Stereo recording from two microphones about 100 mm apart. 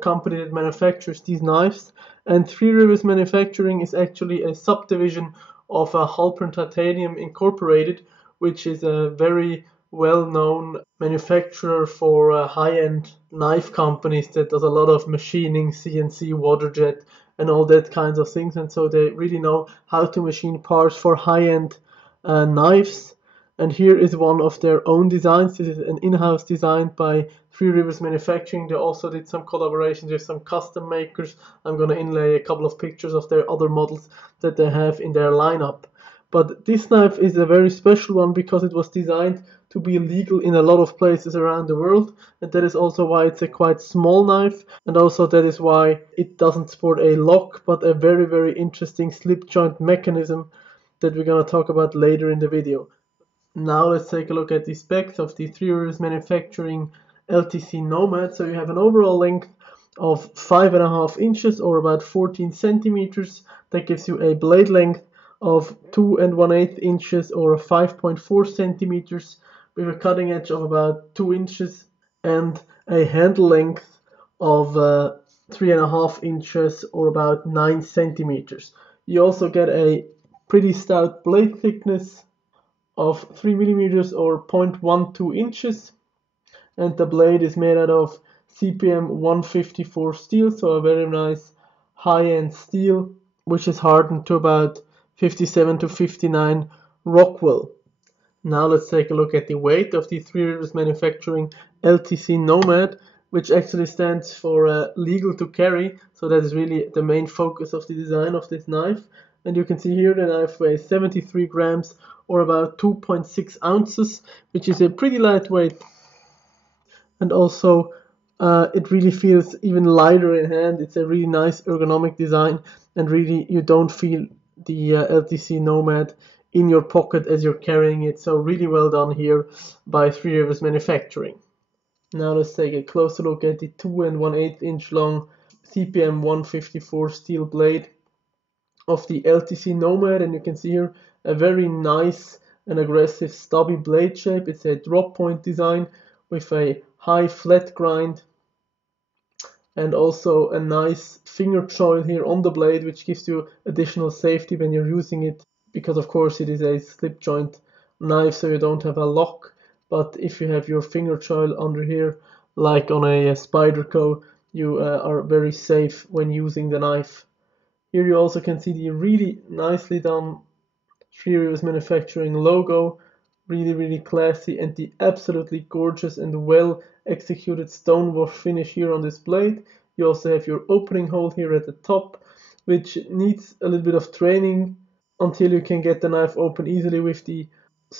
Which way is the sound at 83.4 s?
50° right (ahead or behind).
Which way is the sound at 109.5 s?
20° right (ahead or behind).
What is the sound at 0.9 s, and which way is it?
Speech, 40° right (ahead or behind).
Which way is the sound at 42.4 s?
30° right (ahead or behind).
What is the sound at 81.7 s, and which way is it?
Speech, 55° right (ahead or behind).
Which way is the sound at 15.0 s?
20° right (ahead or behind).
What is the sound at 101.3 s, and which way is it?
Speech, 25° right (ahead or behind).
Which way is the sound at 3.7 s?
30° right (ahead or behind).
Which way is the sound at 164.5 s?
40° right (ahead or behind).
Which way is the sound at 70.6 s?
15° right (ahead or behind).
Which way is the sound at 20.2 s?
45° right (ahead or behind).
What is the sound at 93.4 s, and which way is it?
Speech, 25° right (ahead or behind).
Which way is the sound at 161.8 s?
40° right (ahead or behind).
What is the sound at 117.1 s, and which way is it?
Speech, 35° right (ahead or behind).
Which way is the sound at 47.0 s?
55° right (ahead or behind).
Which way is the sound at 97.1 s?
35° right (ahead or behind).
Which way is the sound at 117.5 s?
40° right (ahead or behind).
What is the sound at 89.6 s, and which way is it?
Speech, 55° right (ahead or behind).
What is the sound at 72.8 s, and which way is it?
Speech, 35° right (ahead or behind).